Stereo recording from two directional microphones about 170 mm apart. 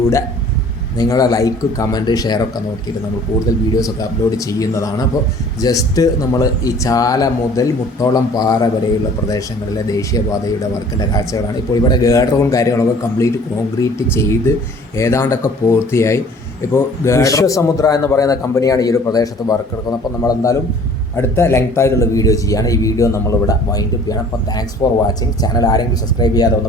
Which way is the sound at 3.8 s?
20° left (ahead or behind).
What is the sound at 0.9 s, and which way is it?
Speech, 20° left (ahead or behind).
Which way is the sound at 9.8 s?
20° left (ahead or behind).